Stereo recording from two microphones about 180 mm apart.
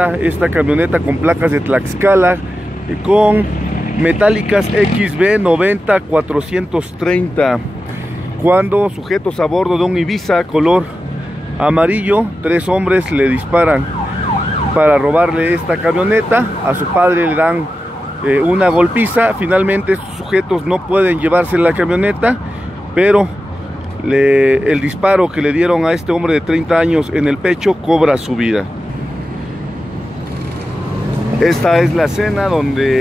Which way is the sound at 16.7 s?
10° right (ahead or behind).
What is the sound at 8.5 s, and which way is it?
Speech, 10° right (ahead or behind).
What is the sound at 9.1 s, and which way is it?
Speech, centre (ahead or behind).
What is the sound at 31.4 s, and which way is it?
Speech, centre (ahead or behind).